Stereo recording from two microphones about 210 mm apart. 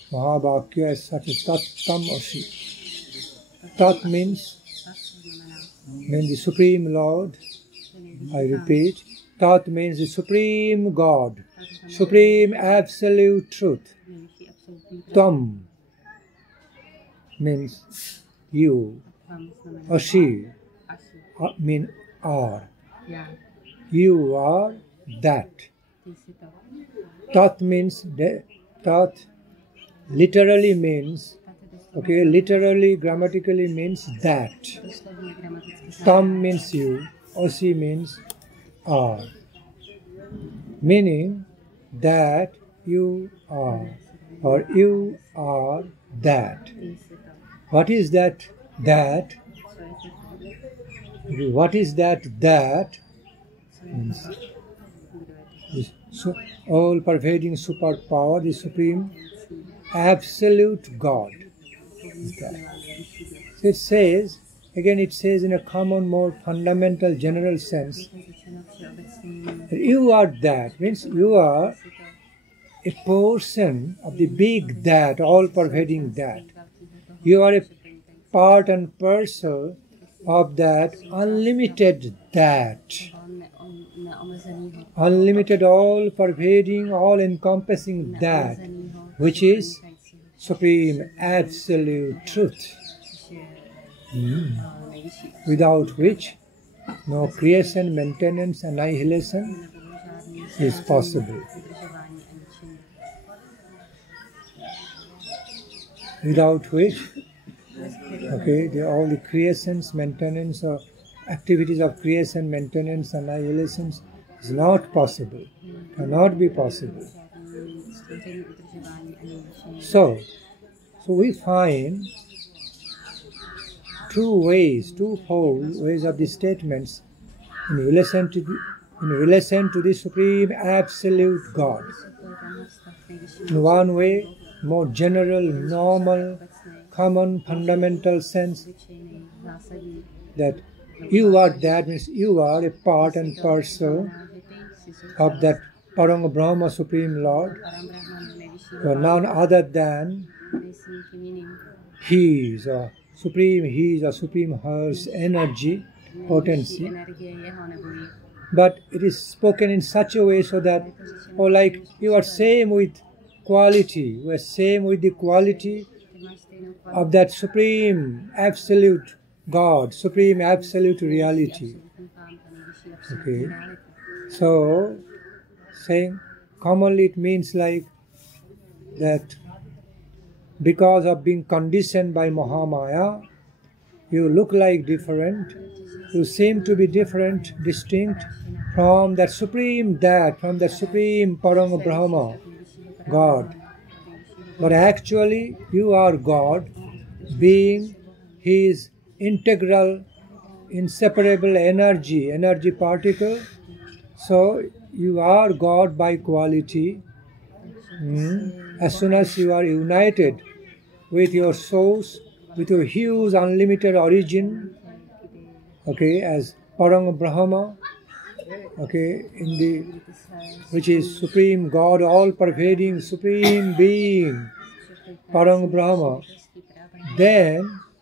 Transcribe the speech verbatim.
Mahabhakya is such a tat-tam osi. Tat means, means the Supreme Lord. I repeat, Tat means the Supreme God, Supreme Absolute Truth. Tam means you. Asi means are. You are that. Tat means, Tat literally means, okay, literally, grammatically means that. Tam means you, Asi means are. Meaning that you are, or you are that. What is that that? What is that that? Means so all-pervading superpower, the Supreme Absolute God. So it says, again it says in a common, more fundamental, general sense, you are that, means you are a portion of the big that, all-pervading that. You are a part and parcel of that unlimited that. Unlimited, all-pervading, all-encompassing that, which is Supreme Absolute Truth, mm. without which no creation, maintenance, annihilation is possible. Without which, okay, the, all the creations, maintenance, or activities of creation, maintenance, annihilations is not possible, cannot be possible. So, so we find two ways, twofold ways of the statements in relation to the, in relation to the Supreme Absolute God. In one way, more general, normal, common, fundamental sense, that you are that, means you are a part and parcel of that Parang Brahma Supreme Lord. You are none other than His, or Supreme His, or Supreme Her's energy, potency. But it is spoken in such a way so that, oh, like you are same with quality, you are same with the quality of that Supreme Absolute God, Supreme Absolute Reality. Okay. So, saying commonly it means like that because of being conditioned by Mahamaya, you look like different, you seem to be different, distinct from that Supreme that, from that Supreme Parang Brahma, God. But actually you are God, being His integral, inseparable energy, energy particle. So you are God by quality. Mm. As soon as you are united with your source, with your huge unlimited origin, okay, as Parang Brahma, okay, in the which is Supreme God, all-pervading Supreme Being, Parang Brahma, then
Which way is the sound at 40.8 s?
35° right (ahead or behind).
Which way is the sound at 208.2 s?
35° right (ahead or behind).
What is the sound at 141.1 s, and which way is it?
Speech, 30° right (ahead or behind).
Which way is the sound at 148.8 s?
30° right (ahead or behind).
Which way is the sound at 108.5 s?
30° right (ahead or behind).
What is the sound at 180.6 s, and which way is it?
Speech, 35° right (ahead or behind).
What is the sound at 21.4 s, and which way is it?
Speech, 35° right (ahead or behind).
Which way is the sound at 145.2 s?
30° right (ahead or behind).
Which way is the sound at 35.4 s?
55° left (ahead or behind).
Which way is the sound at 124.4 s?
35° right (ahead or behind).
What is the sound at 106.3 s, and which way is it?
Speech, 30° right (ahead or behind).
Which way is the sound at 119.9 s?
35° right (ahead or behind).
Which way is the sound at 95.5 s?
30° right (ahead or behind).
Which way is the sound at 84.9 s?
30° right (ahead or behind).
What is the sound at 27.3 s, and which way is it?
Speech, 30° right (ahead or behind).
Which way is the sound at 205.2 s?
30° right (ahead or behind).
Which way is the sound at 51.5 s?
30° right (ahead or behind).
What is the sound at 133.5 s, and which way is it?
Speech, 30° right (ahead or behind).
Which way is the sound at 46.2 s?
35° right (ahead or behind).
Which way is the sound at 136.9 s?
30° right (ahead or behind).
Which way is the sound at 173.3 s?
30° right (ahead or behind).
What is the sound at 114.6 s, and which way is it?
Speech, 30° right (ahead or behind).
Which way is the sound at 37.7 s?
35° right (ahead or behind).